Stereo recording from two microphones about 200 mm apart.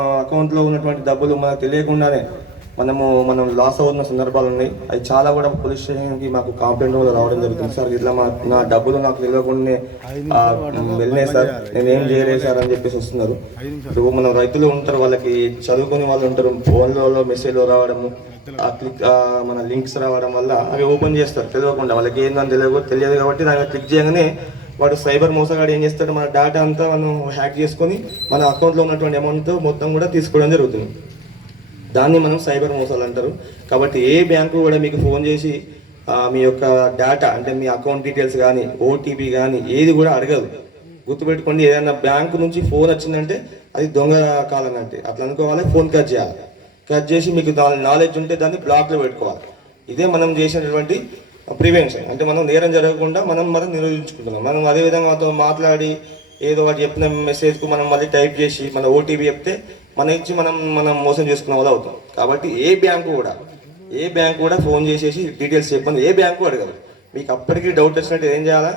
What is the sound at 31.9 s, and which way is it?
Speech, 60° right (ahead or behind).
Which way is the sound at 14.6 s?
60° right (ahead or behind).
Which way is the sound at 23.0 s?
50° right (ahead or behind).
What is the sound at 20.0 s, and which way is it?
A man's voice, 55° right (ahead or behind).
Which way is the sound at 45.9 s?
65° right (ahead or behind).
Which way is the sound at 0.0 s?
60° right (ahead or behind).